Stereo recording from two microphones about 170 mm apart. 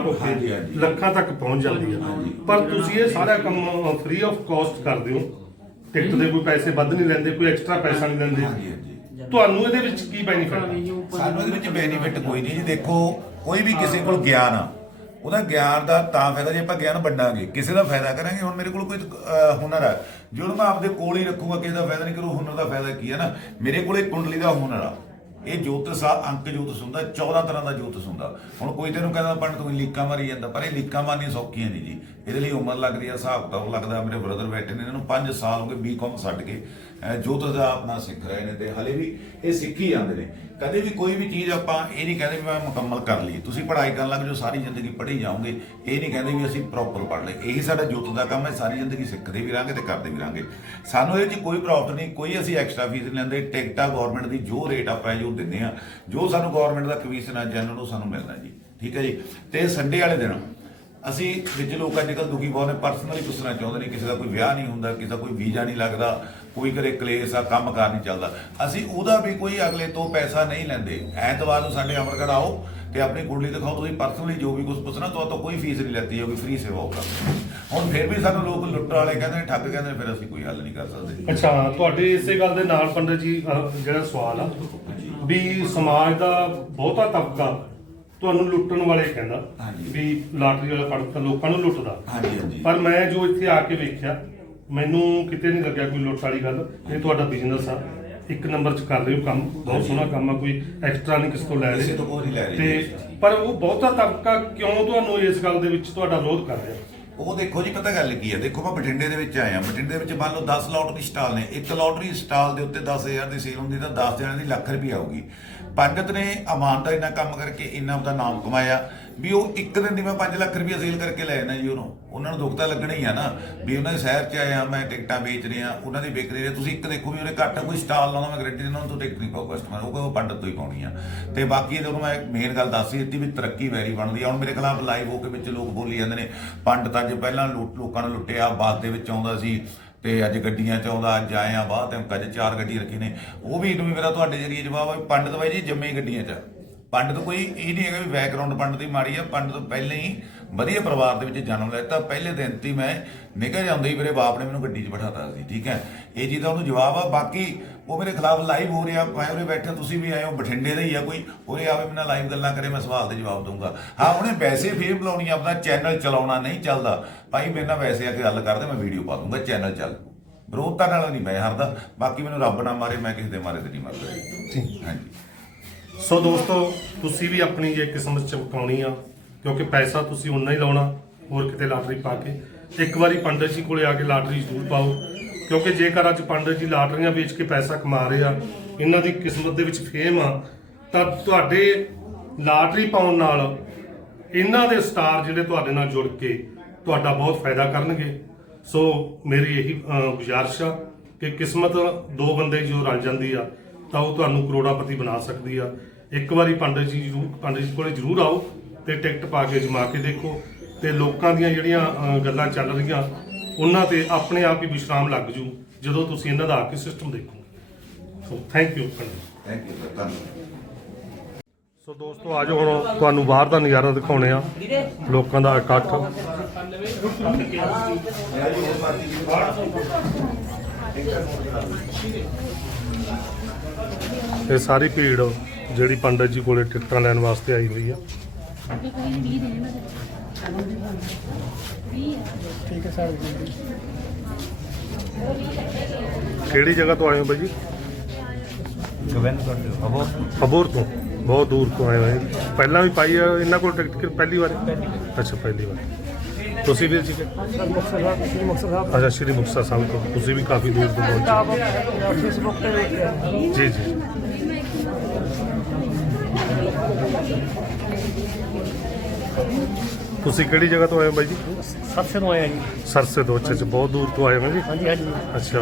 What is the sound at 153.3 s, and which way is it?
A man's voice, 5° left (ahead or behind).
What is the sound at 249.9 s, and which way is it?
Speech, 15° left (ahead or behind).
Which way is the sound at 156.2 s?
10° left (ahead or behind).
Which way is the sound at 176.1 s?
15° left (ahead or behind).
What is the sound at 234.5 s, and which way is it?
Speech, 25° left (ahead or behind).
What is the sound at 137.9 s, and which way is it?
Speech, 15° left (ahead or behind).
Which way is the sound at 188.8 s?
45° left (ahead or behind).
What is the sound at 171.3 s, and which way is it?
Speech, 10° left (ahead or behind).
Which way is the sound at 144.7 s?
5° left (ahead or behind).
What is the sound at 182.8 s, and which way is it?
Speech, 5° left (ahead or behind).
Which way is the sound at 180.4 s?
10° left (ahead or behind).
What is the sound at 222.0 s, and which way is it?
A man's voice, 20° left (ahead or behind).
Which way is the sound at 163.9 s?
10° left (ahead or behind).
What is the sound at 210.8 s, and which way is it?
A man's voice, 5° left (ahead or behind).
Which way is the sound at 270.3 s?
20° left (ahead or behind).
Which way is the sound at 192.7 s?
15° left (ahead or behind).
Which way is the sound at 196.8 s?
15° left (ahead or behind).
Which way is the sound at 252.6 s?
20° left (ahead or behind).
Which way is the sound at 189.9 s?
90° left.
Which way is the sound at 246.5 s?
20° left (ahead or behind).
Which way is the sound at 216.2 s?
5° left (ahead or behind).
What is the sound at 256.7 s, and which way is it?
A man's voice, 30° left (ahead or behind).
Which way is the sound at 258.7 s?
15° left (ahead or behind).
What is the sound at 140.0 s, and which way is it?
A man's voice, 5° left (ahead or behind).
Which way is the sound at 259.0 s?
25° left (ahead or behind).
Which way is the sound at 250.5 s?
25° left (ahead or behind).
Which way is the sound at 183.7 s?
5° left (ahead or behind).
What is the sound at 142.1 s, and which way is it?
Speech, 10° left (ahead or behind).